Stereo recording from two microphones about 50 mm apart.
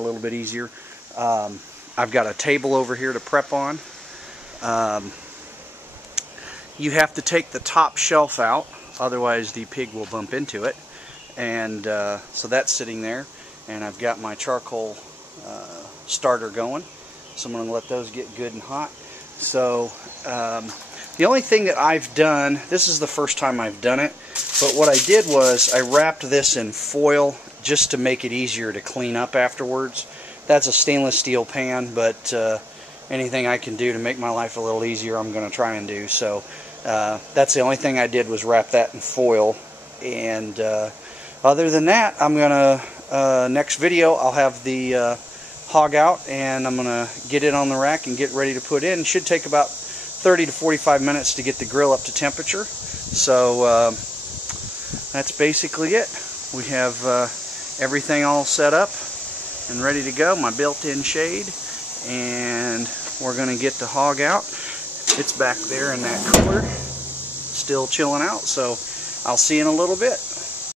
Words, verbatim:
a little bit easier. Um, I've got a table over here to prep on. Um, you have to take the top shelf out, otherwise the pig will bump into it. And uh, so that's sitting there, and I've got my charcoal uh, starter going. So I'm going to let those get good and hot. So um, the only thing that I've done, this is the first time I've done it, but what I did was I wrapped this in foil just to make it easier to clean up afterwards. That's a stainless steel pan, but uh, anything I can do to make my life a little easier, I'm going to try and do. So uh, that's the only thing I did, was wrap that in foil. And uh, other than that, I'm going to, uh, next video, I'll have the uh, hog out, and I'm going to get it on the rack and get ready to put in. It should take about thirty to forty-five minutes to get the grill up to temperature. So uh, that's basically it. We have uh, everything all set up and ready to go. My built-in shade, and we're going to get the hog out. It's back there in that cooler, still chilling out. So I'll see you in a little bit.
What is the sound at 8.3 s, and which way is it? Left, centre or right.
Speech, right.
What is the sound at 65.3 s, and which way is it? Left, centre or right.
Speech, right.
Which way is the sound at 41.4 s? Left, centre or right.
Right.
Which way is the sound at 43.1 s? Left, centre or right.
Centre.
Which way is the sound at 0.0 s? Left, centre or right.
Right.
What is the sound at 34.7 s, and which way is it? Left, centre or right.
Speech, right.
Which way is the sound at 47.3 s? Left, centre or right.
Centre.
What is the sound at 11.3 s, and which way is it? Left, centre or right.
Speech, right.